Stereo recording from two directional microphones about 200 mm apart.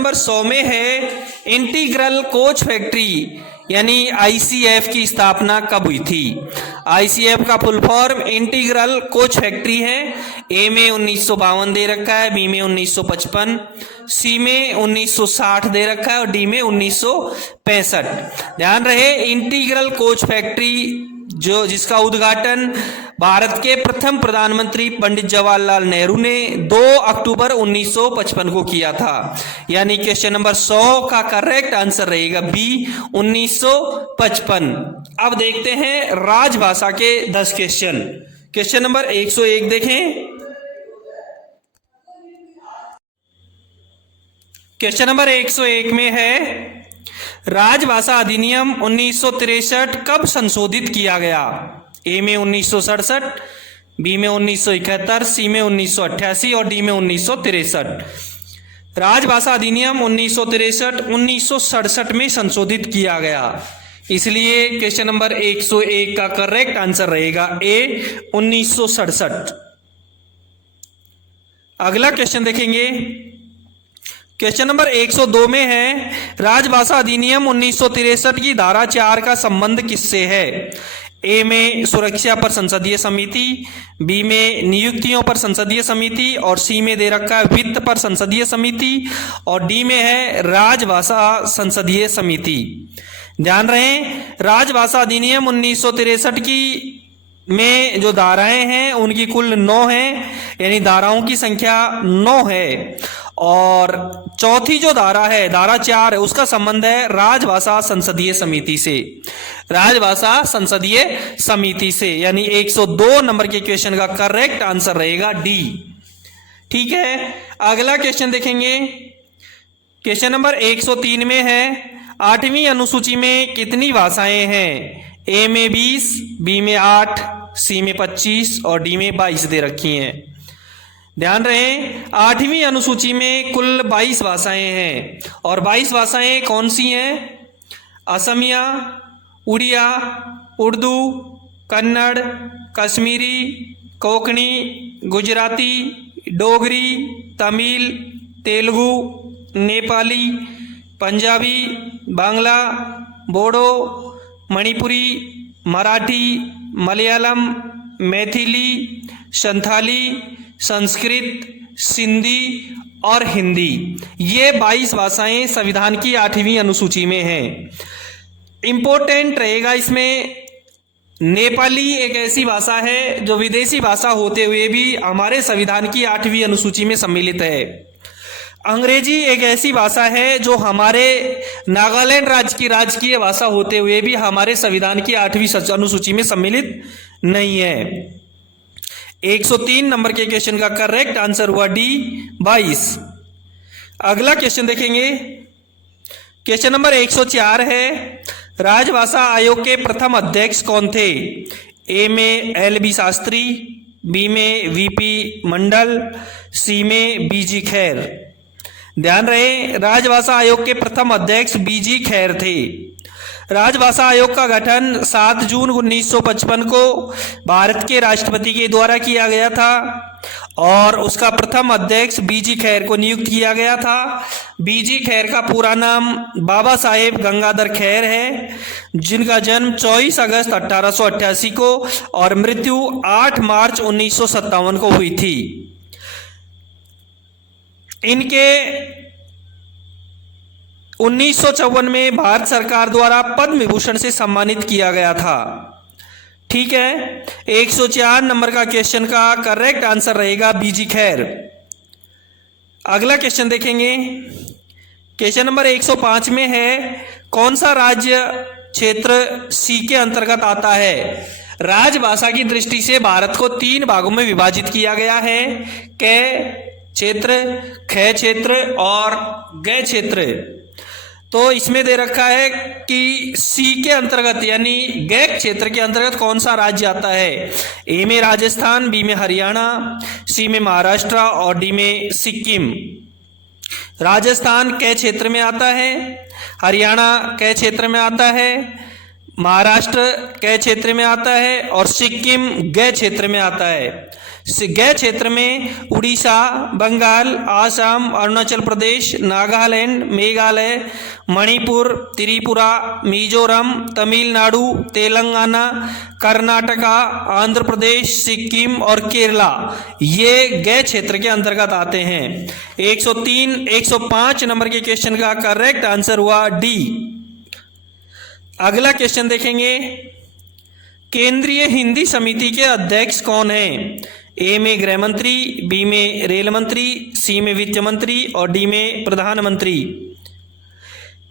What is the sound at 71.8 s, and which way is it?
A man's voice, 55° right (ahead or behind).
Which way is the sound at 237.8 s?
55° right (ahead or behind).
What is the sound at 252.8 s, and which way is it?
Speech, 50° right (ahead or behind).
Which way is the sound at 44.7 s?
50° right (ahead or behind).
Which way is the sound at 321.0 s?
55° right (ahead or behind).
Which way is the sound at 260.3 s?
50° right (ahead or behind).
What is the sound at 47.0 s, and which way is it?
Whispering, 55° right (ahead or behind).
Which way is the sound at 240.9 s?
55° right (ahead or behind).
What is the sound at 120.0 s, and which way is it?
A man's voice, 55° right (ahead or behind).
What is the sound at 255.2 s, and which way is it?
Speech, 55° right (ahead or behind).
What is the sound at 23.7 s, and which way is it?
A man's voice, 55° right (ahead or behind).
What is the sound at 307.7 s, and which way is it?
A man's voice, 55° right (ahead or behind).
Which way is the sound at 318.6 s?
55° right (ahead or behind).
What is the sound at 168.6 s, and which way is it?
A man's voice, 55° right (ahead or behind).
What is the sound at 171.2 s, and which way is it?
A woman's voice, 55° right (ahead or behind).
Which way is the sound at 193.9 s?
50° right (ahead or behind).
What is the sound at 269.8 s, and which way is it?
A man's voice, 50° right (ahead or behind).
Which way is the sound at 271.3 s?
55° right (ahead or behind).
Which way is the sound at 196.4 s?
55° right (ahead or behind).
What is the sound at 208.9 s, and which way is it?
A man's voice, 50° right (ahead or behind).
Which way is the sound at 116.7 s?
55° right (ahead or behind).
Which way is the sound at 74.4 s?
55° right (ahead or behind).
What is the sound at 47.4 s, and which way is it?
Speech, 55° right (ahead or behind).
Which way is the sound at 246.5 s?
50° right (ahead or behind).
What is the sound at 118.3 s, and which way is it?
A man's voice, 55° right (ahead or behind).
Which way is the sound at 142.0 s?
50° right (ahead or behind).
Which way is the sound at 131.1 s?
55° right (ahead or behind).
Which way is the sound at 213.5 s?
50° right (ahead or behind).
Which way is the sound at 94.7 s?
55° right (ahead or behind).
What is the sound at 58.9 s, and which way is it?
A man's voice, 55° right (ahead or behind).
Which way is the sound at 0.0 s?
50° right (ahead or behind).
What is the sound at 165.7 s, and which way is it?
A man's voice, 55° right (ahead or behind).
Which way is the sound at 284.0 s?
55° right (ahead or behind).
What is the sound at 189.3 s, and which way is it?
A man's voice, 50° right (ahead or behind).